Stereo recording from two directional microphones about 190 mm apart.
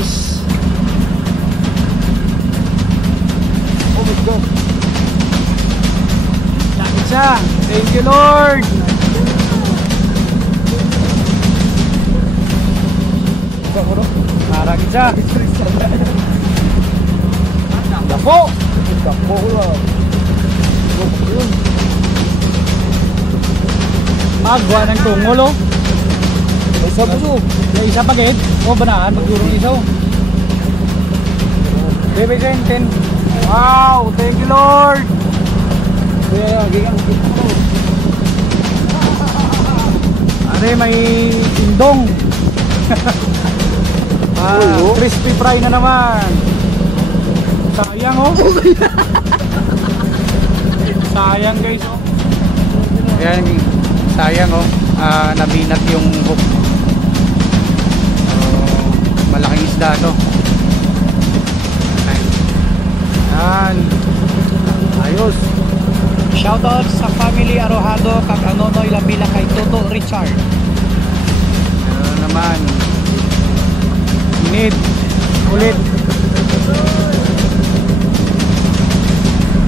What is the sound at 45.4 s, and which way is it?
Speech, 15° right (ahead or behind).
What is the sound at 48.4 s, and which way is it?
Music, 55° right (ahead or behind).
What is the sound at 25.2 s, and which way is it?
Speech, 20° right (ahead or behind).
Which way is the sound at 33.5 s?
20° right (ahead or behind).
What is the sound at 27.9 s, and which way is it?
Speech, 25° right (ahead or behind).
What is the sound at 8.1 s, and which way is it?
Speech, centre (ahead or behind).